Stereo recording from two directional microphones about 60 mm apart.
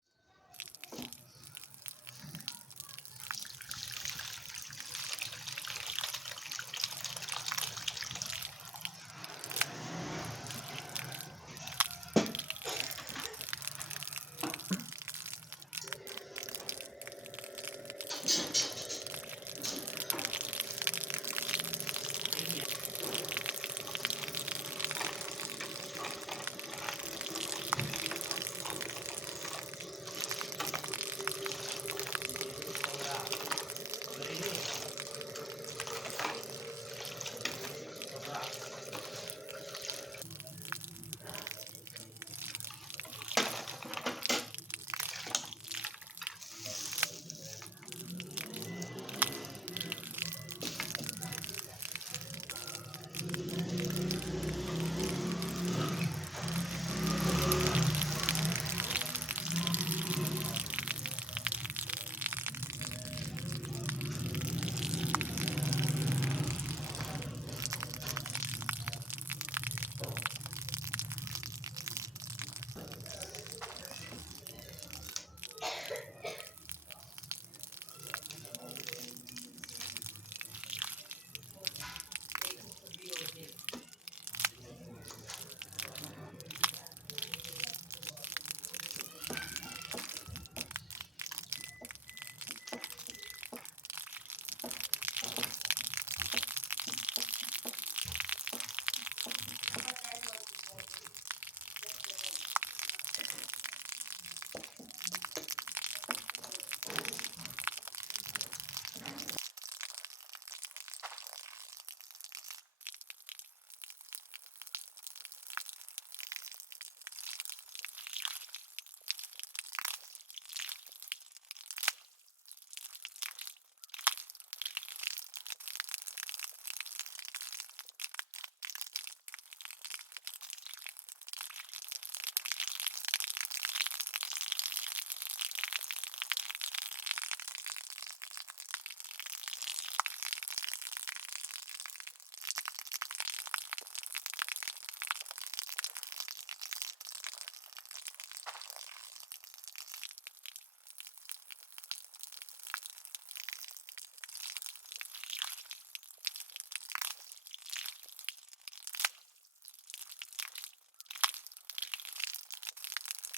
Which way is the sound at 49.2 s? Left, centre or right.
Right.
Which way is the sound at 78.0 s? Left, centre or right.
Right.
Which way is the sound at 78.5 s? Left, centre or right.
Right.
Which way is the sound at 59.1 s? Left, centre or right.
Right.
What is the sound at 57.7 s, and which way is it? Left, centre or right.
Music, centre.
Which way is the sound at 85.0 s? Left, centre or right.
Centre.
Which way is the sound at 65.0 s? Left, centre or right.
Right.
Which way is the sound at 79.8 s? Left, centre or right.
Right.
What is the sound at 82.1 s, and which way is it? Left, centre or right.
Biting, right.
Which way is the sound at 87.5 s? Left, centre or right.
Right.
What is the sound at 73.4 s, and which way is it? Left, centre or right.
Music, right.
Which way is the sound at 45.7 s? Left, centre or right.
Centre.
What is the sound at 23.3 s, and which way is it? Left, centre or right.
Water, right.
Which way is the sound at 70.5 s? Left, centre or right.
Right.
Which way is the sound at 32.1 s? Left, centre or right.
Right.